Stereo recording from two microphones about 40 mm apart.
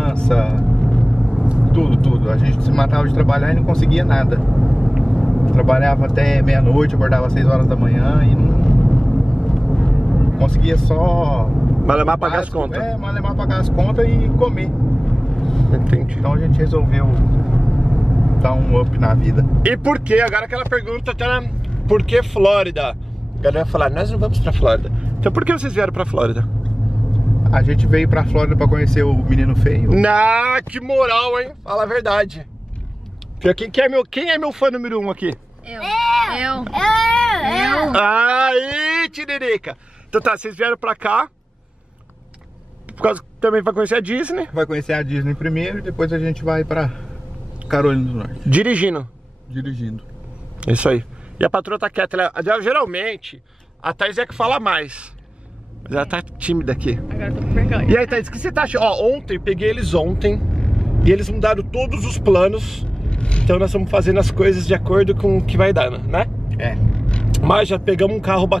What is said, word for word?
Tudo, tudo. A gente se matava de trabalhar e não conseguia nada. Trabalhava até meia-noite, acordava às seis horas da manhã e não conseguia só... Malemar pagar as contas. É, malemar pagar as contas e comer. Entendi. Então a gente resolveu dar um up na vida. E por que? Agora aquela pergunta tá... Por que Flórida? A galera vai falar, nós não vamos pra Flórida. Então por que vocês vieram pra Flórida? A gente veio pra Flórida pra conhecer o menino feio. Ah, que moral, hein? Fala a verdade. Quem, quem, é meu, quem é meu fã número um aqui? Eu. Eu. Eu. Eu. Eu. Aí, tiririca. Então tá, vocês vieram pra cá. Por causa que também vai conhecer a Disney. Vai conhecer a Disney primeiro e depois a gente vai pra Carolina do Norte. Dirigindo. Dirigindo. Isso aí. E a patroa tá quieta. Ela, geralmente, a Thaís é que fala mais. Mas ela tá tímida aqui. Agora eu tô com vergonha. E aí, Thaís, o que você tá achando? Ó, ontem, peguei eles ontem. E eles mudaram todos os planos. Então nós estamos fazendo as coisas de acordo com o que vai dar, né? É. Mas já pegamos um carro bacana.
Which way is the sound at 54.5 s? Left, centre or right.
Right.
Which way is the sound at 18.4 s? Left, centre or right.
Centre.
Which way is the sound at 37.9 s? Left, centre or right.
Right.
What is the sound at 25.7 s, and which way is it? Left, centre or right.
Speech, right.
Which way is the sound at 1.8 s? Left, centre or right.
Centre.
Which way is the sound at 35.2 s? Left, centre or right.
Right.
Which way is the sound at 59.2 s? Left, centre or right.
Centre.